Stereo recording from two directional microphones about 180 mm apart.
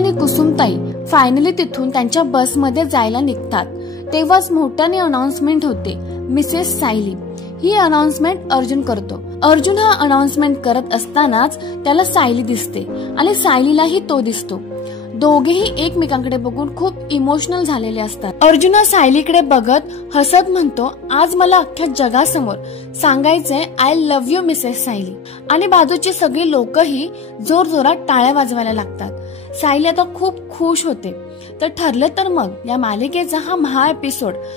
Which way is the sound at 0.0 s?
20° left (ahead or behind).